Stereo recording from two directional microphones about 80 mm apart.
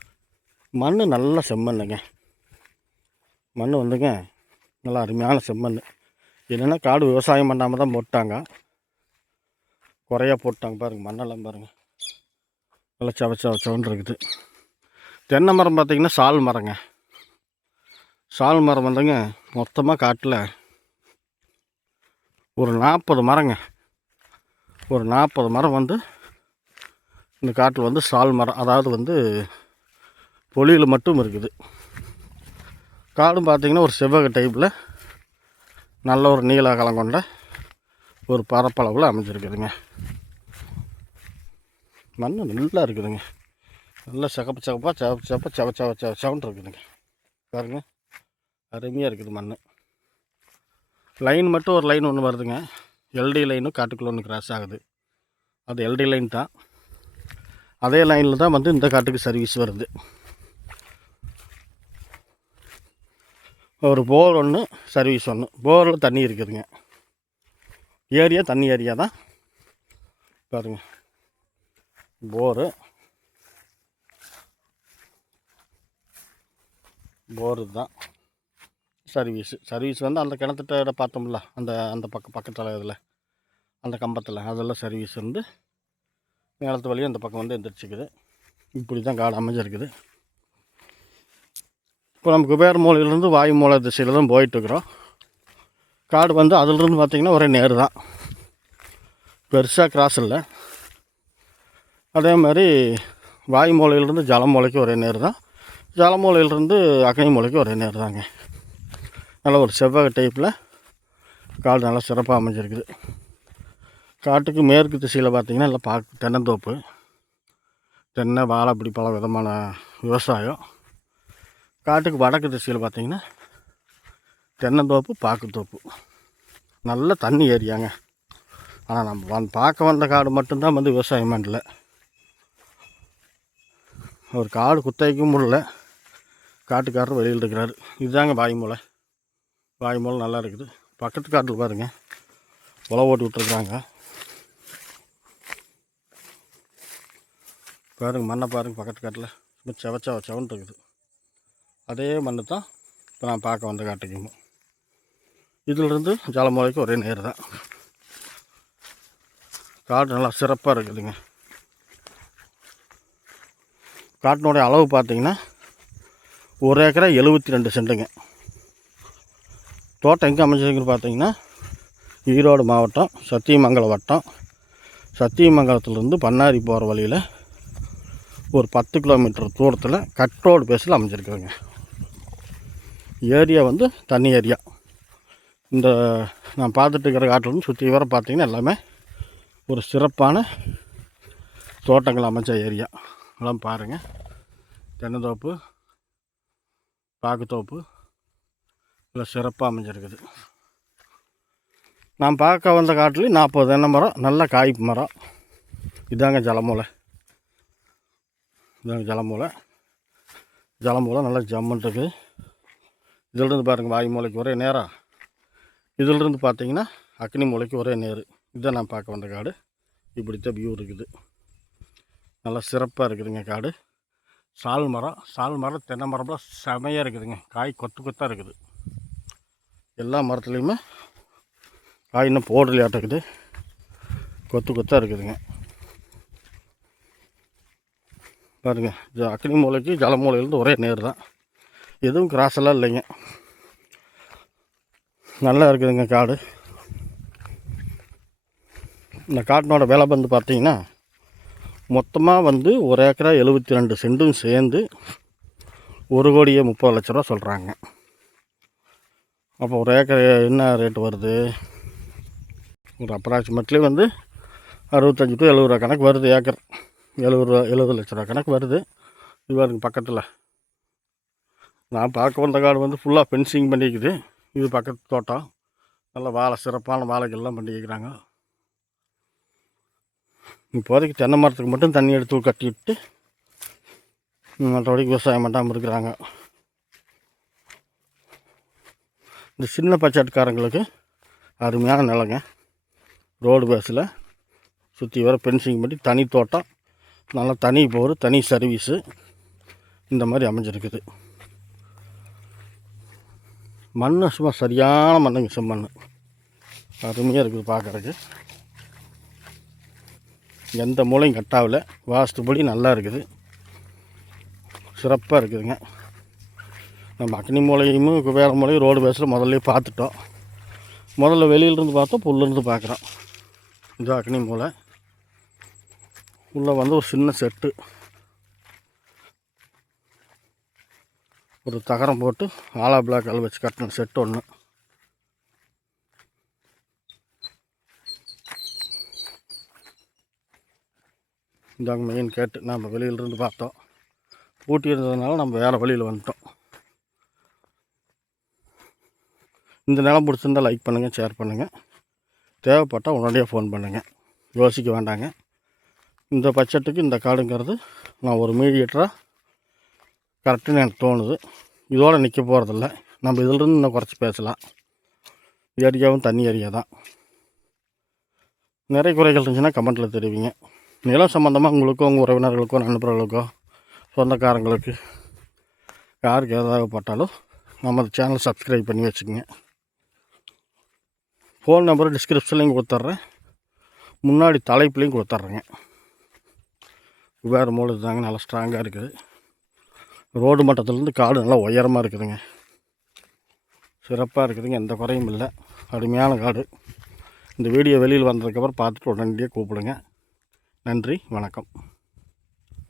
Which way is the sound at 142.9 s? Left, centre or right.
Right.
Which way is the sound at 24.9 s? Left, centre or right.
Right.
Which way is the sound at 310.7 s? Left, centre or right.
Right.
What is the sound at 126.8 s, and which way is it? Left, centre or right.
Speech, right.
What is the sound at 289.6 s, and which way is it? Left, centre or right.
Speech, right.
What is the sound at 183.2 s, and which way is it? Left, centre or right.
Speech, right.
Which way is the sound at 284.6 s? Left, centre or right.
Right.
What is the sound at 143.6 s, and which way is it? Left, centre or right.
Speech, right.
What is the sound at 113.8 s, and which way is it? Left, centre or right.
Speech, right.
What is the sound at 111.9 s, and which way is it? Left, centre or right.
Speech, right.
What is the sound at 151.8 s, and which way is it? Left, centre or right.
Speech, centre.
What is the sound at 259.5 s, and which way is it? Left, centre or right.
Speech, right.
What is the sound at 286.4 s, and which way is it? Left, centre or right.
Dog, centre.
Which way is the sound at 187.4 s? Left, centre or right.
Centre.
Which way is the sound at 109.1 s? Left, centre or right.
Right.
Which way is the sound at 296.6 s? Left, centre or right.
Right.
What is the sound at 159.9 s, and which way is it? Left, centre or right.
Speech, centre.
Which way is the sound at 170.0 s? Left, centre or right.
Right.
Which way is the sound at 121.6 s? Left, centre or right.
Right.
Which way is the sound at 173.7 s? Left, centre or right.
Right.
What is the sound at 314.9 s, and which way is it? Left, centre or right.
Speech, right.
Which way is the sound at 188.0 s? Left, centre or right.
Right.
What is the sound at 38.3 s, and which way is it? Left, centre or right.
Speech, right.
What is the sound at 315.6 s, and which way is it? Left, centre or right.
Speech, right.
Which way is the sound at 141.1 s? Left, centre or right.
Right.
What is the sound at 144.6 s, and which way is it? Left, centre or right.
Walk, centre.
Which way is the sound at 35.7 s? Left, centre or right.
Right.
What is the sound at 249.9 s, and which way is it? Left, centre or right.
Speech, right.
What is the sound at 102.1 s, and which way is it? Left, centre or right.
Speech, right.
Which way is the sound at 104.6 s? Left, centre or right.
Right.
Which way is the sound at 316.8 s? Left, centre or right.
Right.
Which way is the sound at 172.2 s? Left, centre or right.
Right.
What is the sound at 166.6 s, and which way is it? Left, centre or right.
Speech, right.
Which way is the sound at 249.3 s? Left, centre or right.
Right.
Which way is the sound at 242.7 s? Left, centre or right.
Right.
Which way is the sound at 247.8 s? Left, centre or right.
Centre.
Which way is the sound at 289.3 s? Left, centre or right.
Right.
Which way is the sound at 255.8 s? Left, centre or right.
Right.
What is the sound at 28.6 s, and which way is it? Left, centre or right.
Speech, right.